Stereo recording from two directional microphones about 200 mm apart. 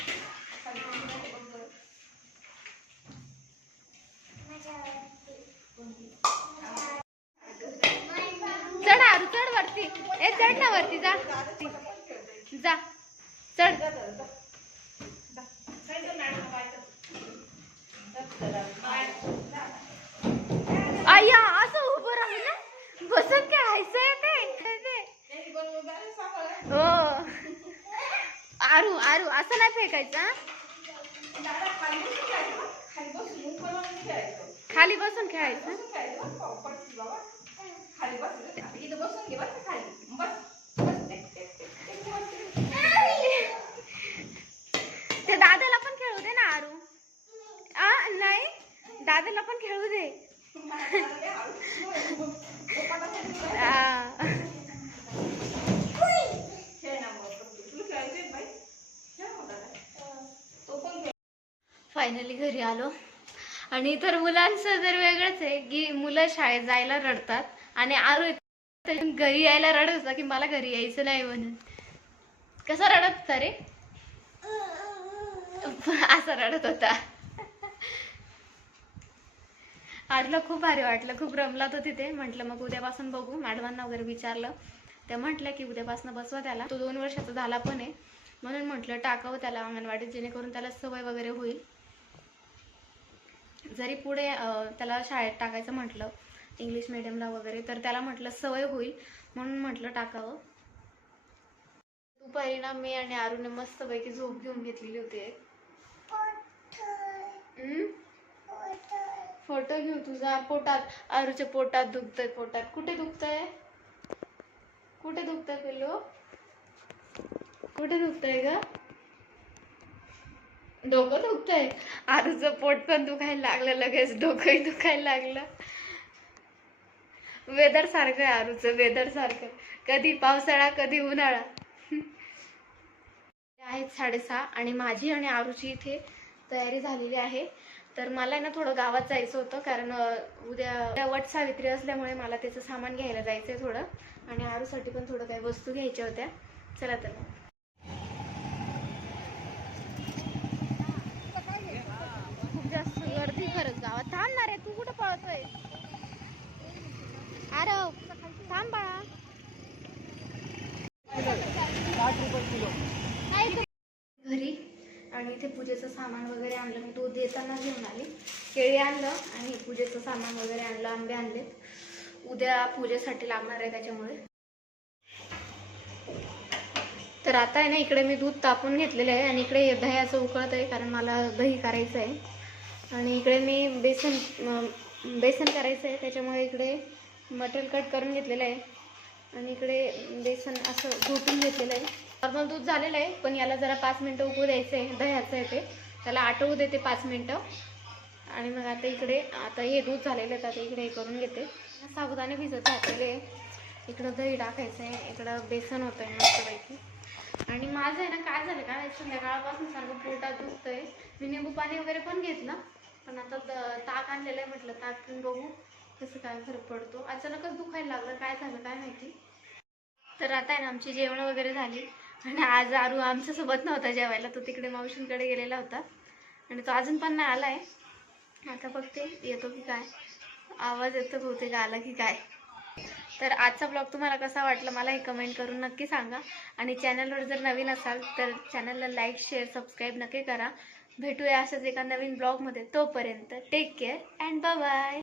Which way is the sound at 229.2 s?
10° right (ahead or behind).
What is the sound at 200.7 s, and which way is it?
A woman's voice, 5° right (ahead or behind).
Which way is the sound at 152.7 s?
10° right (ahead or behind).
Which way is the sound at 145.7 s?
10° right (ahead or behind).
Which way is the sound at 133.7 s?
5° right (ahead or behind).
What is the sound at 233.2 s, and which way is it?
A woman's voice, 5° right (ahead or behind).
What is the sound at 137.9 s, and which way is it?
A woman's voice, 5° right (ahead or behind).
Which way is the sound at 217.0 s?
5° right (ahead or behind).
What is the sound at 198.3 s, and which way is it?
A woman's voice, 10° right (ahead or behind).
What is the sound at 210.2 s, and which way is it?
A woman's voice, centre (ahead or behind).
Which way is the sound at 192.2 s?
5° right (ahead or behind).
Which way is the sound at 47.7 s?
10° right (ahead or behind).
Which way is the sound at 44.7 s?
15° right (ahead or behind).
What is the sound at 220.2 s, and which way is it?
Speech, 5° right (ahead or behind).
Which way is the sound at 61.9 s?
Centre (ahead or behind).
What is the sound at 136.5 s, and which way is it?
A woman's voice, 15° left (ahead or behind).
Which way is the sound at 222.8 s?
5° right (ahead or behind).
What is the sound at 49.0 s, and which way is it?
A woman's voice, 10° right (ahead or behind).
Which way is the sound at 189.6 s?
10° right (ahead or behind).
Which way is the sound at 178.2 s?
10° right (ahead or behind).